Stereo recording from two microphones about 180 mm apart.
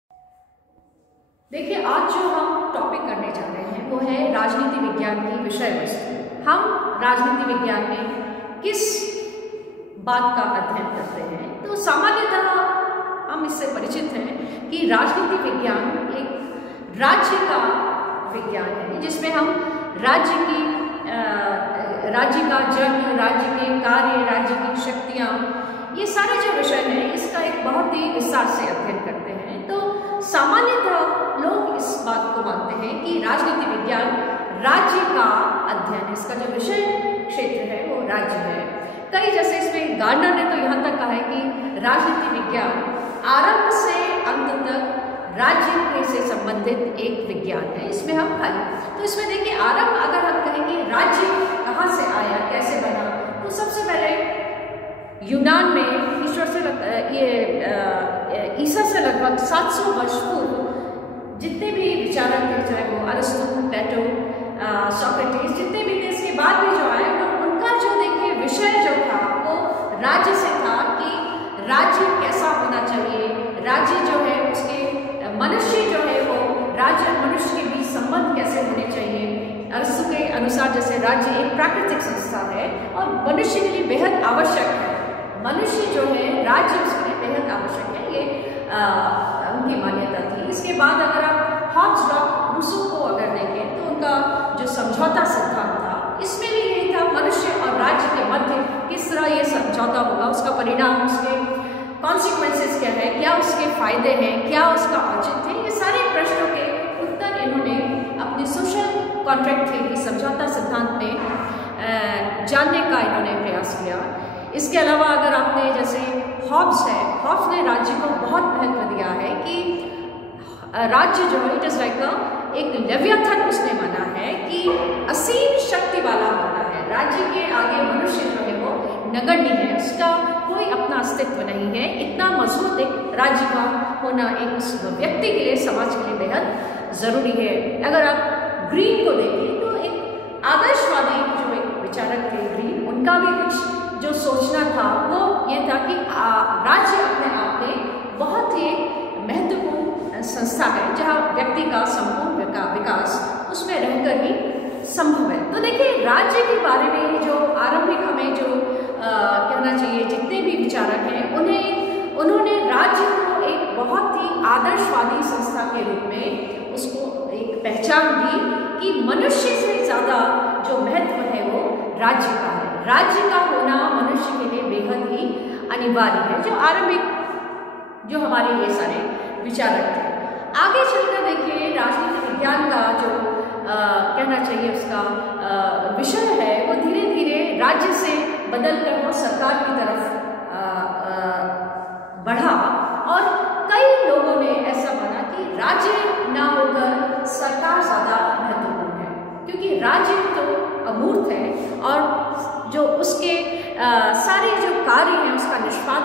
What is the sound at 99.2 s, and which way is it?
A woman's voice, centre (ahead or behind).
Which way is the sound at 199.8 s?
10° right (ahead or behind).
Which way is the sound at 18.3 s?
10° right (ahead or behind).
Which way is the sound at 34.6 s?
10° right (ahead or behind).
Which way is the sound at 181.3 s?
10° right (ahead or behind).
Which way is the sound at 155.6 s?
10° right (ahead or behind).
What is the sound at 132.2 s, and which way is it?
A woman's voice, 10° right (ahead or behind).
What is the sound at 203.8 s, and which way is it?
A woman's voice, 10° right (ahead or behind).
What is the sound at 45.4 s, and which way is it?
A woman's voice, 10° right (ahead or behind).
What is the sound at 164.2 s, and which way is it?
A woman's voice, 10° right (ahead or behind).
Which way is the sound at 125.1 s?
Centre (ahead or behind).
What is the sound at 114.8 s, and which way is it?
A woman's voice, centre (ahead or behind).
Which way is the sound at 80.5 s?
5° right (ahead or behind).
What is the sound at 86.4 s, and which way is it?
A woman's voice, 10° right (ahead or behind).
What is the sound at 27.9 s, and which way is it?
A woman's voice, 10° right (ahead or behind).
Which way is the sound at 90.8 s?
10° right (ahead or behind).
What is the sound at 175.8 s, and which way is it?
A woman's voice, 10° right (ahead or behind).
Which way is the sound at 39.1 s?
5° right (ahead or behind).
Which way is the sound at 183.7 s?
10° right (ahead or behind).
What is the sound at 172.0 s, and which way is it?
A woman's voice, 10° right (ahead or behind).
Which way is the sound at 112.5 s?
Centre (ahead or behind).